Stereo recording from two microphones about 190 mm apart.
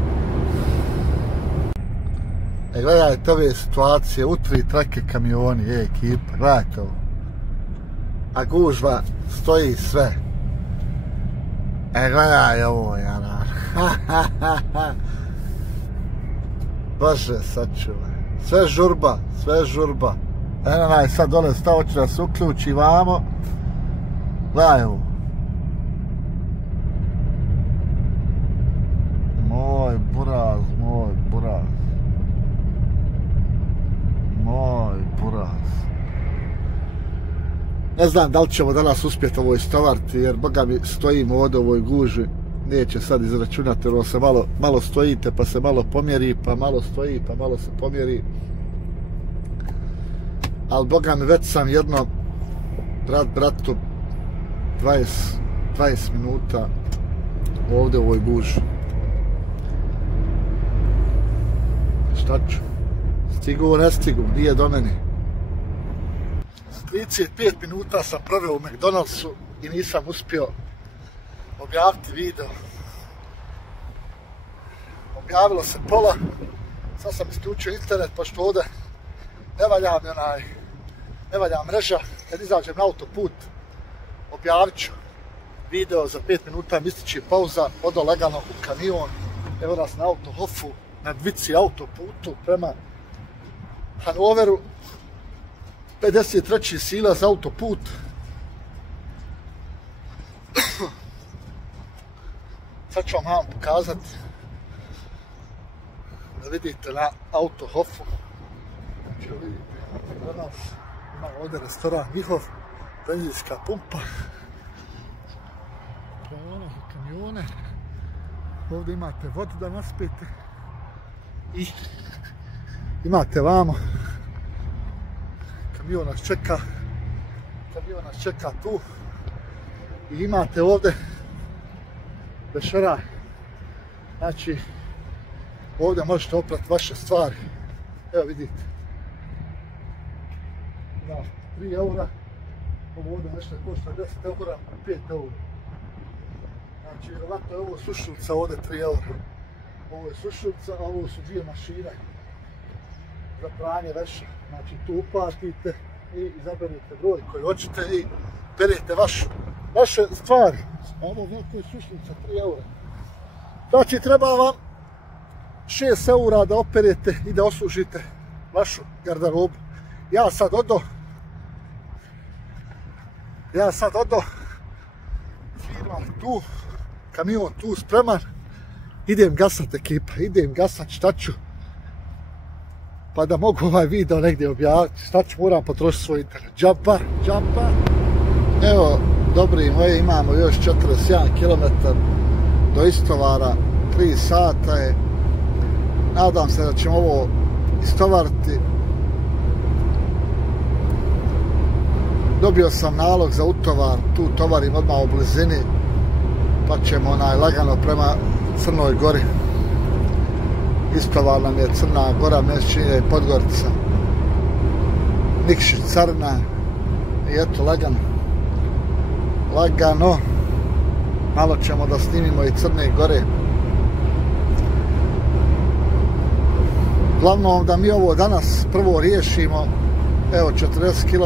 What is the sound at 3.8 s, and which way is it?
Speech, 25° right (ahead or behind).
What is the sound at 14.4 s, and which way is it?
Speech, 25° right (ahead or behind).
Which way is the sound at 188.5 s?
25° right (ahead or behind).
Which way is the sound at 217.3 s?
25° right (ahead or behind).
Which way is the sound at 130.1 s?
Centre (ahead or behind).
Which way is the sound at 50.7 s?
55° right (ahead or behind).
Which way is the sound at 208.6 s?
15° right (ahead or behind).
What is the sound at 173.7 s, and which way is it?
Speech, 5° right (ahead or behind).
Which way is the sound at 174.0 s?
15° left (ahead or behind).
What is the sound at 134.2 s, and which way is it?
Speech, 10° right (ahead or behind).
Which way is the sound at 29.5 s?
5° right (ahead or behind).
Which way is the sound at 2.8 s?
25° right (ahead or behind).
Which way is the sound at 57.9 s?
55° right (ahead or behind).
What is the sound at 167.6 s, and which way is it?
Speech, 10° right (ahead or behind).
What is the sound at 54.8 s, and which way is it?
Speech, 55° right (ahead or behind).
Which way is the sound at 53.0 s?
55° right (ahead or behind).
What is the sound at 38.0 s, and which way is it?
Speech, 35° right (ahead or behind).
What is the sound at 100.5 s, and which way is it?
Cough, centre (ahead or behind).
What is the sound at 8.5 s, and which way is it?
Speech, 25° right (ahead or behind).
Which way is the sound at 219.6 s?
15° right (ahead or behind).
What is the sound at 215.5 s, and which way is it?
Speech, 15° right (ahead or behind).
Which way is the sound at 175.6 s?
Centre (ahead or behind).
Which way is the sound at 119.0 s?
15° right (ahead or behind).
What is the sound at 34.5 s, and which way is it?
Vehicle, 5° right (ahead or behind).